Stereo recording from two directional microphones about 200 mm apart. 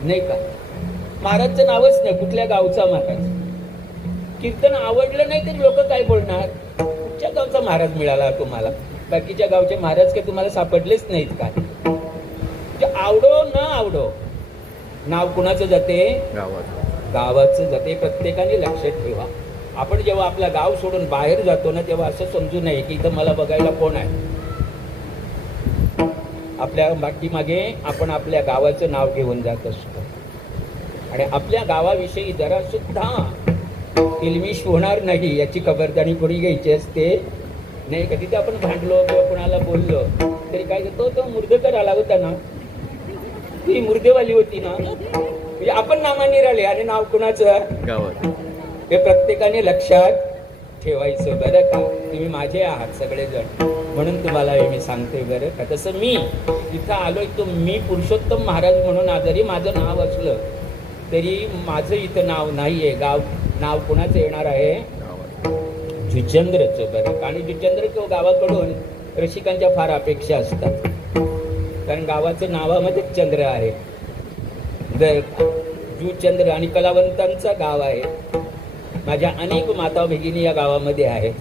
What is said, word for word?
नाही का? महाराजचं नावच नाही, कुठल्या गावचा महाराज. कीर्तन आवडलं नाही तरी लोक काय बोलणार, कुठच्या गावचा महाराज मिळाला तुम्हाला, बाकीच्या गावचे महाराज काही तुम्हाला सापडलेच नाहीत काय. आवडो न आवडो, नाव कुणाचं जाते, गावाचं गावाचं जाते. प्रत्येकाने लक्षात ठेवा. आपण जेव्हा आपलं गाव सोडून बाहेर जातो ना, तेव्हा असं समजू नये की इथं मला बघायला कोण आहे. आपल्या पाठीमागे आपण आपल्या गावाचं नाव घेऊन जात असतो आणि आपल्या गावाविषयी जरा सुद्धा किलमिश होणार नाही याची खबरदारी कोणी घ्यायची असते. नाही का? तिथे आपण भांडलो किंवा कोणाला बोललो तरी काय करतो, तो मुर्देकर आला होता ना, ती मुर्देवाली होती ना, म्हणजे आपण नामाने राहिले आणि नाव कुणाचं, गावात. हे प्रत्येकाने लक्षात ठेवायचं बरं का. तुम्ही माझे आहात सगळेजण, म्हणून तुम्हाला हे मी सांगते बरं का. तसं मी इथं आलोय तो मी पुरुषोत्तम महाराज म्हणून जरी माझं नाव असलं तरी माझं इथं नाव नाही आहे. गाव नाव कोणाचं येणार आहे, जुचंद्रचं बरं का. आणि जुचंद्र किंवा गावाकडून रसिकांच्या फार अपेक्षा असतात, कारण गावाचं नावामध्ये चंद्र आहे बरं का. जुचंद्र आणि कलावंतांचं गाव आहे. माझ्या अनेक माता भगिनी या गावामध्ये आहेत.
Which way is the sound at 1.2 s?
30° left (ahead or behind).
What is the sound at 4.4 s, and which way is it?
A man's voice, 30° left (ahead or behind).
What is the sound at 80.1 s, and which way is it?
Speech, 30° left (ahead or behind).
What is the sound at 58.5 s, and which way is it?
A man's voice, 30° left (ahead or behind).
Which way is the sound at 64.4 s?
30° left (ahead or behind).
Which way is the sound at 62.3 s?
30° left (ahead or behind).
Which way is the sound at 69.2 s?
30° left (ahead or behind).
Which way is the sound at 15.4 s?
30° left (ahead or behind).